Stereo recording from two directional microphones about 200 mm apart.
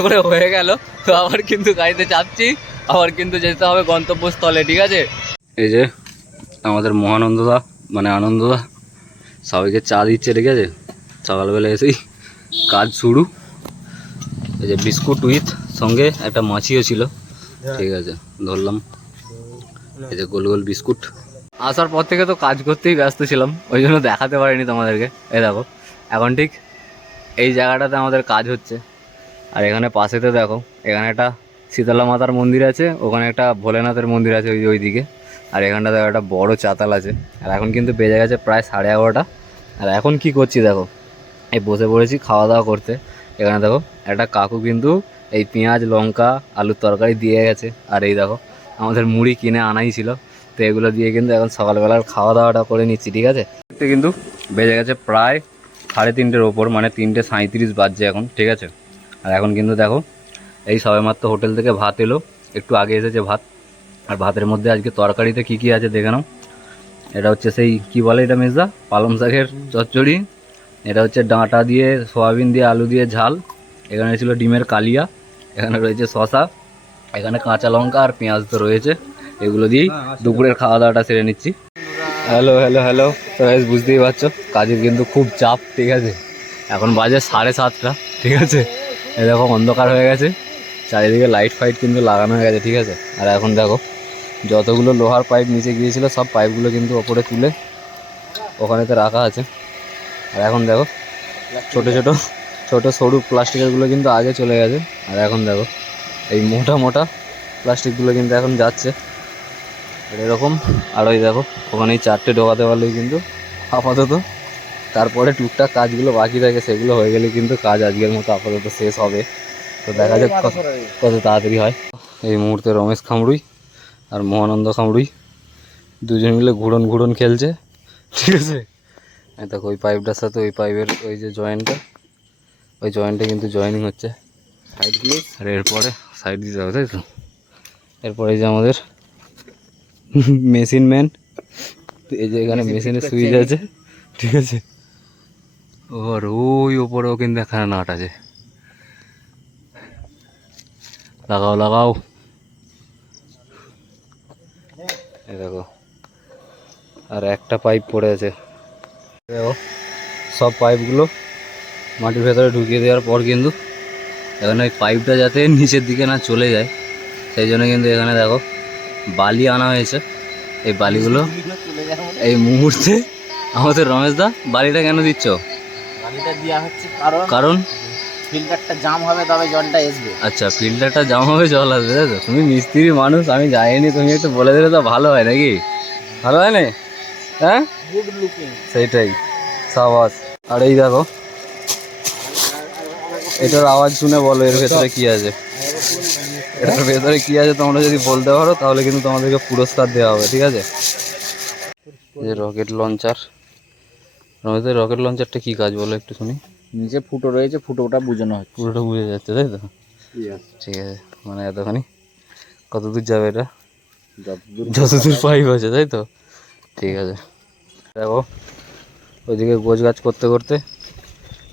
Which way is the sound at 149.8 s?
15° right (ahead or behind).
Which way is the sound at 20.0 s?
Centre (ahead or behind).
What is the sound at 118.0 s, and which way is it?
Speech, 5° left (ahead or behind).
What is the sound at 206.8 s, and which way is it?
Speech, 50° left (ahead or behind).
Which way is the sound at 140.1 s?
10° left (ahead or behind).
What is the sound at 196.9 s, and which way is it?
Speech, centre (ahead or behind).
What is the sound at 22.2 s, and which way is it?
Speech, centre (ahead or behind).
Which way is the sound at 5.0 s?
20° left (ahead or behind).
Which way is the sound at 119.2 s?
50° right (ahead or behind).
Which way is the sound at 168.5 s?
55° right (ahead or behind).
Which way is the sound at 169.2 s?
5° left (ahead or behind).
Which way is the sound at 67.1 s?
5° left (ahead or behind).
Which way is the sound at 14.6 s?
5° right (ahead or behind).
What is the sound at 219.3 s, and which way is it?
Speech, 5° left (ahead or behind).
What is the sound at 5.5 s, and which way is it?
Speech, centre (ahead or behind).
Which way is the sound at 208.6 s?
20° left (ahead or behind).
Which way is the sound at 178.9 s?
10° left (ahead or behind).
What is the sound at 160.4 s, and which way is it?
Speech, centre (ahead or behind).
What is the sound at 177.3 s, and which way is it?
Speech, centre (ahead or behind).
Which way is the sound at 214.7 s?
5° right (ahead or behind).